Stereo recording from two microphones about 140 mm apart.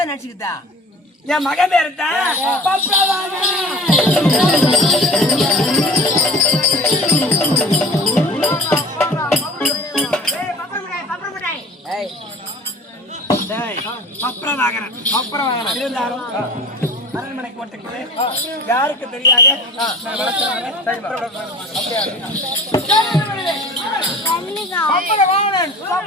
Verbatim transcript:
நினைச்சுக்கிட்டா என் மகன் பேருத்தா அரண்மனை கோட்டைக்குள்ளே யாருக்கு தெரியாக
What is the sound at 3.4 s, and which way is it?
Music, 5° right (ahead or behind).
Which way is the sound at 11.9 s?
Centre (ahead or behind).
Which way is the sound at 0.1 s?
25° left (ahead or behind).